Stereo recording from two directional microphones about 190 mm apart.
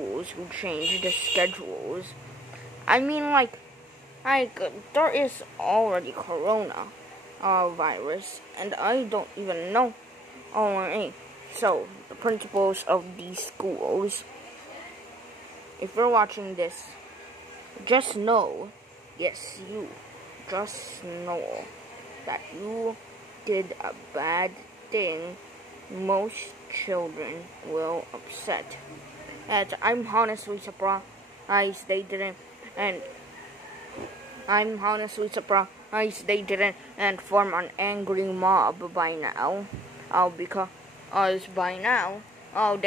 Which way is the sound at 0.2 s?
5° right (ahead or behind).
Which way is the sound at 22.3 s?
20° right (ahead or behind).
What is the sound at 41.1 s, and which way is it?
Speech, centre (ahead or behind).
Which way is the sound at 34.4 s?
20° right (ahead or behind).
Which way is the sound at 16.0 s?
20° right (ahead or behind).